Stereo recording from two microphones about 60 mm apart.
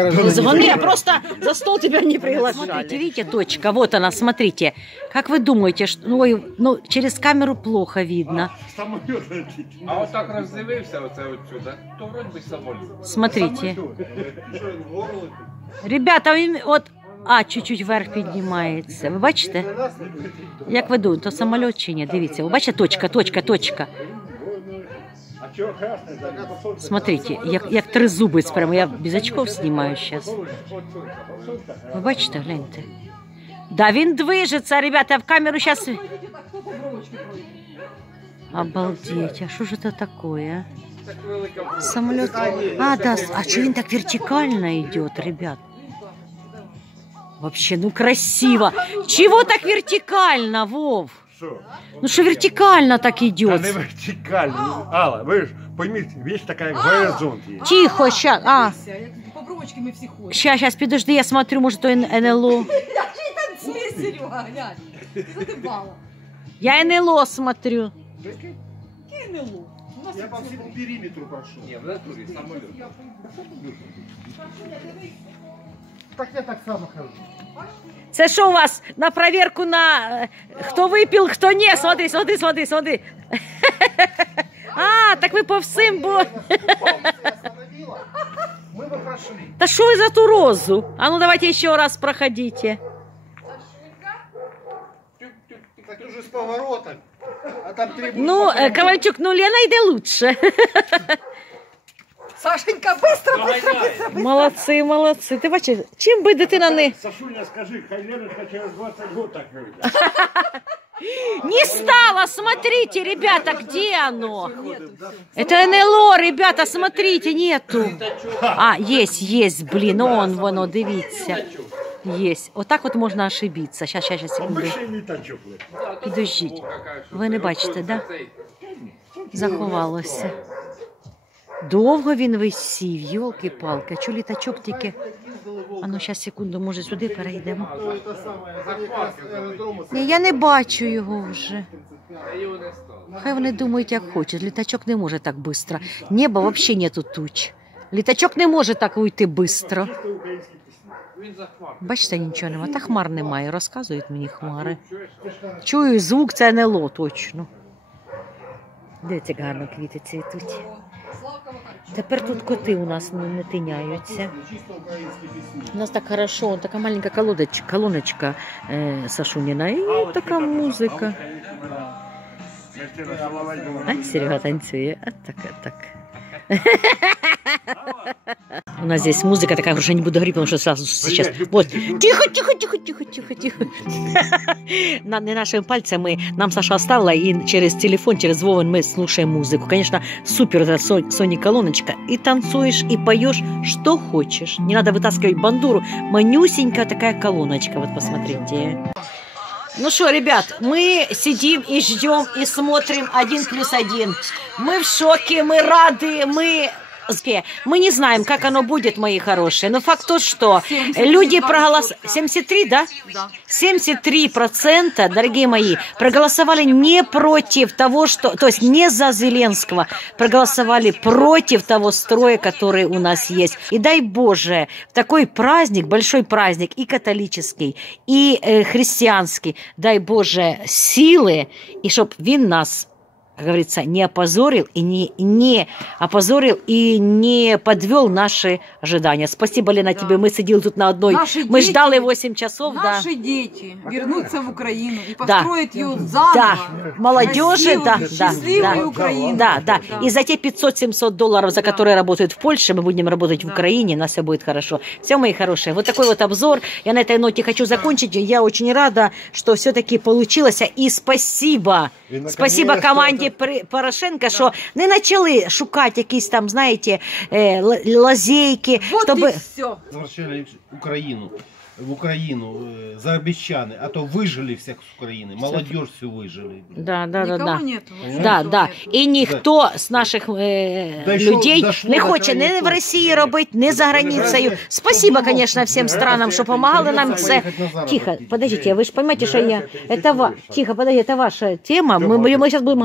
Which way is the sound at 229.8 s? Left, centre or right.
Right.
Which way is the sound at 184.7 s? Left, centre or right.
Centre.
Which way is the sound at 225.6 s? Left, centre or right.
Right.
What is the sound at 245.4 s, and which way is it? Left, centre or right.
Speech, right.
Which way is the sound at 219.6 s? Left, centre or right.
Right.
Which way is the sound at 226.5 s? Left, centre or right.
Right.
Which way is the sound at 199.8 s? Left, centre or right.
Centre.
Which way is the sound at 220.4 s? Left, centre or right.
Right.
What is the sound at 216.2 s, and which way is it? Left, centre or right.
Speech, right.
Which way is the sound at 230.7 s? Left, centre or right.
Centre.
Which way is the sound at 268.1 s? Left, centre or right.
Right.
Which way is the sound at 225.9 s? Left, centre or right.
Right.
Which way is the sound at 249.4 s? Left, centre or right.
Right.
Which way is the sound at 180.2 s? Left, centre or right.
Right.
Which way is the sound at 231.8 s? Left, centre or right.
Centre.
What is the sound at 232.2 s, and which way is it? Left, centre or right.
Speech, right.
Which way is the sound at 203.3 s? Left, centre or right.
Centre.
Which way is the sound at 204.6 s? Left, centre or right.
Centre.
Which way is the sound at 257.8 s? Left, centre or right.
Right.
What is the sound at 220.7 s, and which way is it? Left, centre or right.
Speech, right.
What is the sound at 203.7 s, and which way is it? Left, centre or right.
Speech, centre.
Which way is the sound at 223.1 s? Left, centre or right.
Right.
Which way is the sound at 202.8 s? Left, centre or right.
Centre.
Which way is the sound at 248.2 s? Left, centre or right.
Right.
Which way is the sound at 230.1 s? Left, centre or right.
Centre.